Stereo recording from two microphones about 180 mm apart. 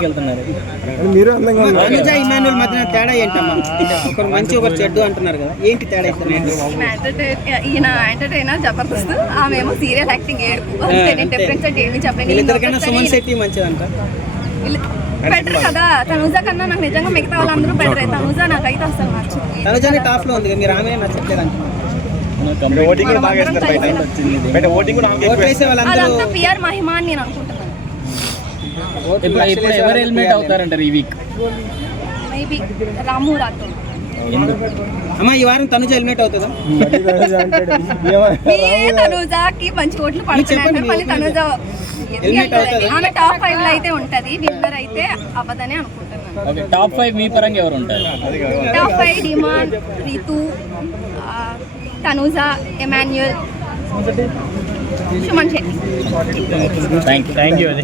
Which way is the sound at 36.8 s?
30° right (ahead or behind).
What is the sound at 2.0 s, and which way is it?
Speech, 60° left (ahead or behind).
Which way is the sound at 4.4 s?
60° left (ahead or behind).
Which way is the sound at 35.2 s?
55° left (ahead or behind).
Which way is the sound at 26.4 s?
5° left (ahead or behind).